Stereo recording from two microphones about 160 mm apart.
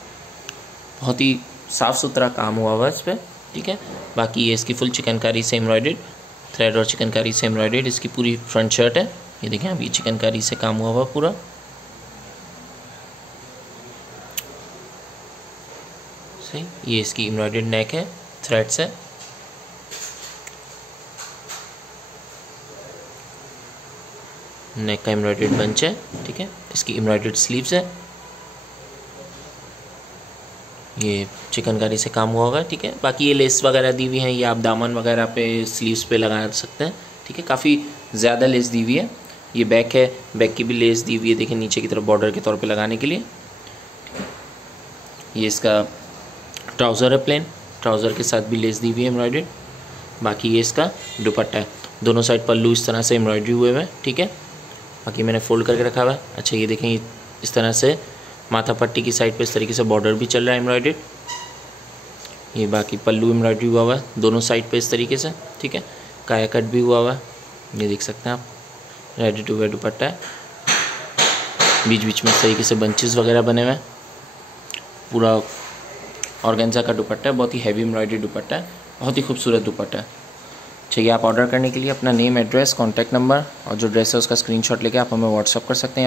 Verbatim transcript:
बहुत ही साफ़ सुथरा काम हुआ हुआ इस पर, ठीक है। बाकी ये इसकी फुल चिकनकारी से एम्ब्रॉयडेड थ्रेड और चिकनकारी से एम्ब्रॉयडेड इसकी पूरी फ्रंट शर्ट है। ये देखें अभी चिकनकारी से काम हुआ हुआ पूरा। सही, ये इसकी एम्ब्रॉयडेड नेक है थ्रेड से। नेक का एम्ब्रॉयडेड बंच है, ठीक है। इसकी एम्ब्रॉयडेड स्लीव्स है। ये चिकनकारी से काम हुआ होगा, ठीक है। बाकी ये लेस वगैरह दी हुई हैं, ये आप दामन वगैरह पे स्लीव्स पे लगा सकते हैं, ठीक है। काफ़ी ज़्यादा लेस दी हुई है। ये बैक है, बैक की भी लेस दी हुई है, देखिए नीचे की तरफ बॉर्डर के तौर पे लगाने के लिए। ये इसका ट्राउज़र है प्लेन, ट्राउज़र के साथ भी लेस दी हुई है एम्ब्रॉयडेड। बाकी ये इसका दुपट्टा है, दोनों साइड पल्लू इस तरह से एम्ब्रॉयडरी हुए हुए हैं, ठीक है। बाकी मैंने फोल्ड करके रखा हुआ है। अच्छा ये देखें इस तरह से माथा पट्टी की साइड पे इस तरीके से बॉर्डर भी चल रहा है एम्ब्रॉयडेड। ये बाकी पल्लू एम्ब्रॉयडरी हुआ हुआ है दोनों साइड पे इस तरीके से, ठीक है। काया कट भी हुआ हुआ है, ये देख सकते हैं आप। रेडी टू वेयर दुपट्टा है, बीच बीच में इस तरीके से बंचेस वगैरह बने हुए हैं। पूरा ऑर्गेन्जा का दुपट्टा है, बहुत ही हैवी एम्ब्रॉयडरी दुपट्टा है, बहुत ही खूबसूरत दुपट्टा है। चाहिए आप ऑर्डर करने के लिए अपना नेम, एड्रेस, कॉन्टैक्ट नंबर और जो ड्रेस है उसका स्क्रीनशॉट लेके आप हमें व्हाट्सअप कर सकते हैं।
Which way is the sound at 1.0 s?
5° left (ahead or behind).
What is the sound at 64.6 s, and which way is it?
A man's voice, centre (ahead or behind).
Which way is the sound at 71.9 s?
Centre (ahead or behind).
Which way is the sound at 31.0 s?
5° left (ahead or behind).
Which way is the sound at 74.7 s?
5° left (ahead or behind).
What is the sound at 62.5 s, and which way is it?
Speech, centre (ahead or behind).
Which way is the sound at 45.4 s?
Centre (ahead or behind).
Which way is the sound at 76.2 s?
Centre (ahead or behind).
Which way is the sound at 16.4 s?
Centre (ahead or behind).